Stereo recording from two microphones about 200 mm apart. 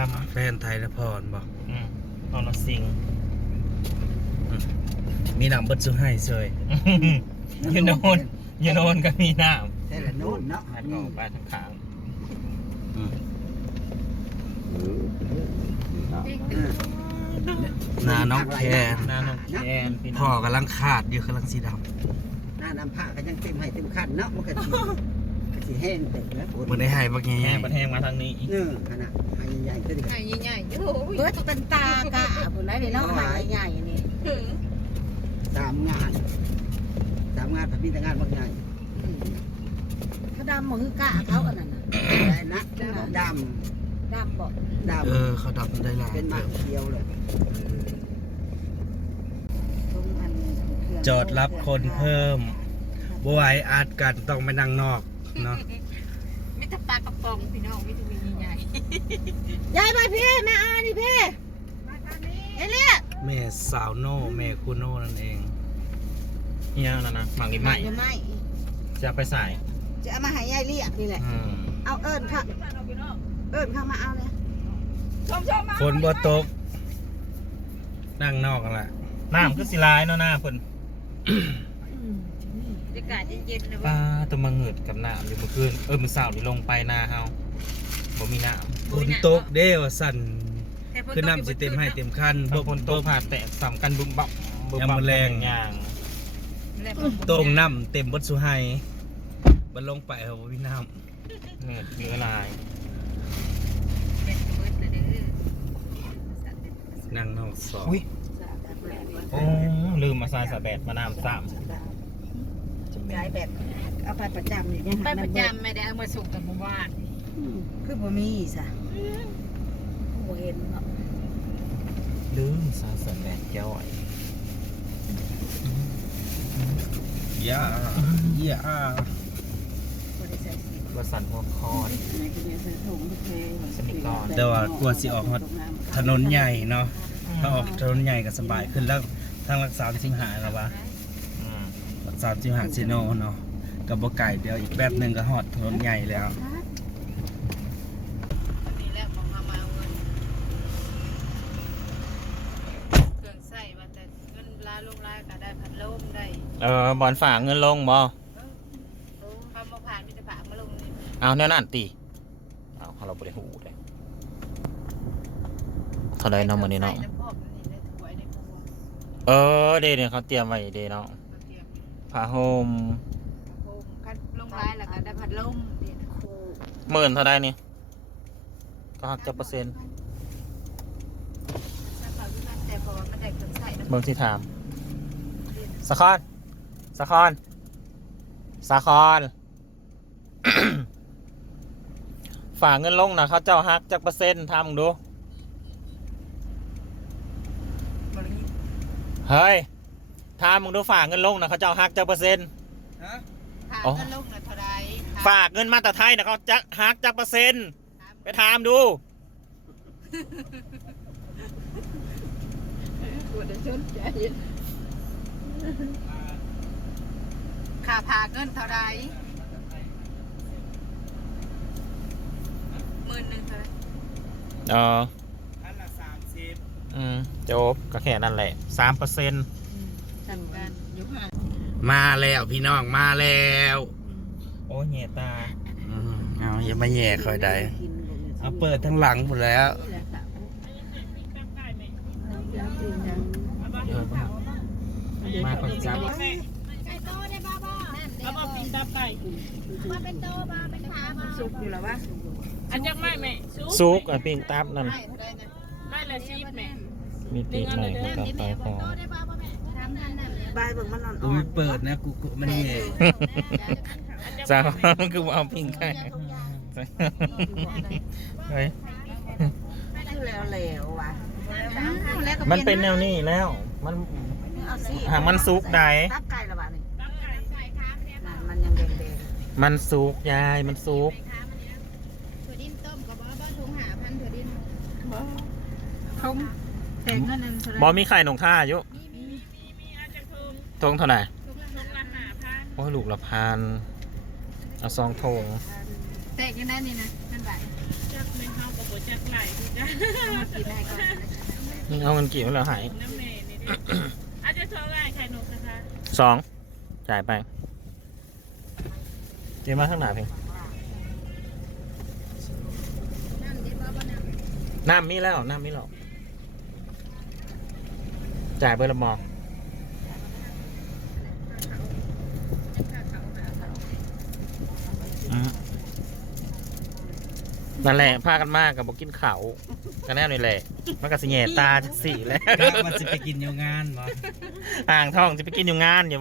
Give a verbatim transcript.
แฟนไทยนพรบอกอืมนอนสิงมีน้ำบัดซุให้เฉยอย่าโนนอย่าโนนก็มีน้ำแต่ละโนนเนาะหันออกไปทางขางนาน้องแคนนาน้องแคนพ่อกำลังขาดอยู่กำลังสีดำหน้าน้ำผ้าก็ยังเต็มให้เต็มขันเนาะมันก็สีก็สีแห้งเต็มแล้วมันได้ให้บางแห้งมันแห้งมาทางนี้เนื้อขนาดให้ใหญ่ก็ดีให้ใหญ่ๆโอ้ยเบิดเป็นตากะบุญไรเนาะให้ใหญ่ๆนี่สามงานสามงานพี่แต่งานบางใหญ่เขาดำมือกะเขาอันนั้นได้นะดำดำบอกดำเออเขาดำได้หลายเป็นหมากเดียวเลยจอดรับคนเพิ่มบวยอาดกันต้องไปนั่งนอกเนาะมิตรปลากระป๋องพี่น้องมิตรมีใหญ่ใหญ่ไปพี่แม่อานี่พี่เอเลี่ยแม่สาวโน่แม่คูโน่นั่นเองเนี่ยนั่นนะหมักลิ้นไหมจะไปใส่จะเอามาให้ยายเลี่ยนี่แหละเอาเอิญค่ะเอิญเข้ามาเอาเลยฝนบ่ตกนั่งนอกกันแหละน้ำก็สิลายเนาะหน้าฝนอากาศเย็นๆนะว่าตัวมาเหงืดกับน้ำอยู่เมื่อคืนเออมื้อเช้านี่ลงไปนาเฮาบ่มีน้ำฝนตกเด้ว่าสั่นคือน้ำสิเต็มให้เต็มคันบ่ฝนตกผ่าแตกสามกันบุ้มบับบุ้มบับแรงอย่างตรงน้ำเต็มบดสุไฮบันลงไปเขาบ่มีน้ำเหงืดเหลือลายนั่งนอกสองโอ้ลืมมาใส่สะแบดมาน้ำสามใช้แบบเอาไปประจำอยู่ยังไปประจำไม่ได้เอามาส่งกับหมู่บ้านคือบ่มีซะบ่เห็นเนาะลืมใส่สะแบดย่อยย่าย่าว่าสั่นหัวคอนแต่ว่ากลัวสิออกถนนใหญ่เนาะถ้าออกถนนใหญ่ก็สบายขึ้นแล้วทางรักษาสิงหาแล้ววะรักษาสิงหาซิโนเนาะกับบ่ไก่เดี๋ยวอีกแป๊บนึงก็ฮอดถนนใหญ่แล้วเครื่องใส่ว่าแต่เงินลาลงลาก็ได้พัดลมได้เออบอลฝากเงินลงบ่เอาแน่นั่นตีเอาเราบริหูเลยเท่าไรน้องมันนี่เนาะเออเดี๋ยวเขาเตรียมไว้เดี๋ยวเนาะผ้าห่มลงลายแล้วก็ได้พัดลมหมื่นเท่าไรนี่ ก็หักจะเปอร์เซ็นต์เมืองที่ถามสาคอนสาคอนสาคอนฝากเงินลงนะเขาเจ้าหักจากเปอร์เซ็นต์ทำดูเฮ้ยทำมึงดูฝากเงินลงนะเขาเจ้าหักจากเปอร์เซ็นต์ฝากเงินลงนะเท่าไรฝากเงินมาแต่ไทยนะเขาจะหักจากเปอร์เซ็นต์ไปถามดูค่าฝากเงินเท่าไรหมื่นหนึ่งเท่าไรเอออันละสามสิบอืมจบก็แค่นั้นแหละสามเปอร์เซ็นต์ทำกันยุคมาแล้วพี่น้องมาแล้วโอ้ยแย่ตาเอาอย่ามาแย่คอยใดเอาเปิดทั้งหลังหมดแล้วมาก่อนจับไก่โตได้บ้าบ้าแล้วมาปิ้งตับไก่มาเป็นโตมาเป็นขามาสุกอยู่แล้ววะอันยังไม่แม่สุกอ่ะปิ้งตับนั่นได้ละชีพแม่มีปีกใหม่ก็ไปพอบ้านเบิ่งมันนอนกูเปิดนะกูกูมันแย่จ้าคือเอาปิ้งไก่เฮ้ยแล้วแล้วว่ะมันเป็นแนวนี้แล้วมันหากมันซุกได้ตับไก่ละบ้านี่มันยังแดงๆมันซุกยายมันซุกถั่วดินต้มกับบ่บ่ถุงหาพันถั่วดินบ่ทงแต่เงินนั้นบ่มีไข่หนองท่าอยู่มีมีมีมีอาจจะทงทงเท่าไหร่ทงละห้าพันโอ้ลูกละพันเอาซองทงแต่ยังได้นี่นะนั่นบาทจักไม่เฮากับบ่จักไหลที่จ้ะเอากินได้ก่อนมึงเอาเงินกี่แล้วหายน้ำแม่นี่ดิอาจจะเท่าไรไข่นกนะคะสองจ่ายไปเดี๋ยวมาข้างหน้าเพียงน้ำมีแล้วน้ำมีแล้วจ่ายเบอร์ละมอนั่นแหละพากันมากกับบอกกินเขากันแน่นี่แหละมันก็สิแง่ตาจักสี่แล้วมันจะไปกินอยู่งานมั้งอ่างทองจะไปกินอยู่งานอยู่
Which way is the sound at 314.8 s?
55° right (ahead or behind).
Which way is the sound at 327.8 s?
55° right (ahead or behind).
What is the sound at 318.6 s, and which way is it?
Speech, 55° right (ahead or behind).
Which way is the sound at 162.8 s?
25° right (ahead or behind).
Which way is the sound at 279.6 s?
60° right (ahead or behind).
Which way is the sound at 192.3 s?
25° right (ahead or behind).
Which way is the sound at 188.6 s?
20° right (ahead or behind).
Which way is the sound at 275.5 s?
50° right (ahead or behind).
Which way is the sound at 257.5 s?
35° right (ahead or behind).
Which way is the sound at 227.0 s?
20° right (ahead or behind).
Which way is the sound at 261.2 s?
55° left (ahead or behind).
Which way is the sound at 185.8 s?
20° right (ahead or behind).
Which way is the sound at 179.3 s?
20° right (ahead or behind).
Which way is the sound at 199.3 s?
25° right (ahead or behind).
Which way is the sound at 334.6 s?
45° right (ahead or behind).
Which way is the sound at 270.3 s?
Centre (ahead or behind).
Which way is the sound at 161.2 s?
25° right (ahead or behind).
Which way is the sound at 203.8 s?
30° right (ahead or behind).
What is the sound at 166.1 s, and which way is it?
Speech, 45° right (ahead or behind).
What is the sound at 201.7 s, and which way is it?
Speech, 30° right (ahead or behind).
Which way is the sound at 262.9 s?
55° right (ahead or behind).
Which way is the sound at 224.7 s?
35° right (ahead or behind).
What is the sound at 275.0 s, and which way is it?
Speech, 30° right (ahead or behind).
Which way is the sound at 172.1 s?
20° right (ahead or behind).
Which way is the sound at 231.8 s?
5° right (ahead or behind).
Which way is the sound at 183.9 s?
20° right (ahead or behind).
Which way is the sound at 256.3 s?
10° left (ahead or behind).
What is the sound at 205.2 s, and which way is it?
Speech, 20° right (ahead or behind).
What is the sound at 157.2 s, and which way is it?
Speech, 30° right (ahead or behind).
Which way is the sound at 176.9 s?
20° right (ahead or behind).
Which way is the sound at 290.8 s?
50° right (ahead or behind).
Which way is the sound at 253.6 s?
40° right (ahead or behind).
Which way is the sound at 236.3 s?
30° right (ahead or behind).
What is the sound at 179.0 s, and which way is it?
Speech, 20° right (ahead or behind).